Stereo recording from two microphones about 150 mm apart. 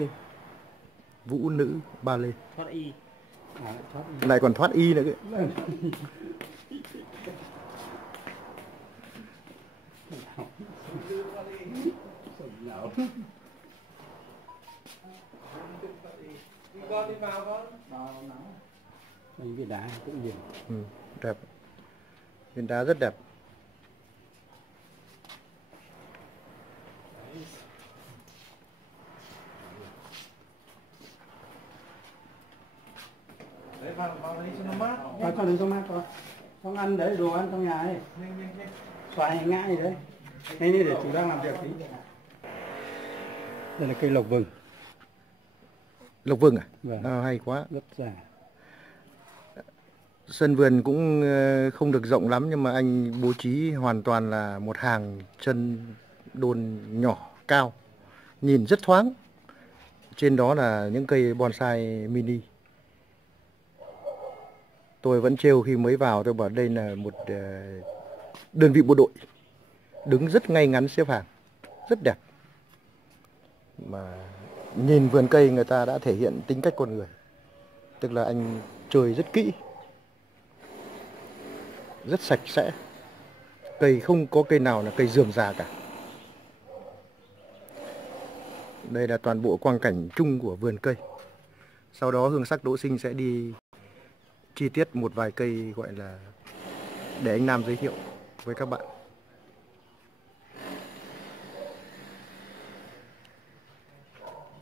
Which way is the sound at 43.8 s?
55° right (ahead or behind).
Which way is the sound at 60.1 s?
Centre (ahead or behind).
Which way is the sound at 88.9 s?
5° right (ahead or behind).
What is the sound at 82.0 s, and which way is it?
Speech, 5° right (ahead or behind).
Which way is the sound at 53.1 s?
20° right (ahead or behind).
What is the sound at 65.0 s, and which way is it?
A man's voice, centre (ahead or behind).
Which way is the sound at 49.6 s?
5° right (ahead or behind).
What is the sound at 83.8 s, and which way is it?
Speech, centre (ahead or behind).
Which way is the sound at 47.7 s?
55° right (ahead or behind).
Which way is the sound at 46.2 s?
5° right (ahead or behind).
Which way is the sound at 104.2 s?
60° right (ahead or behind).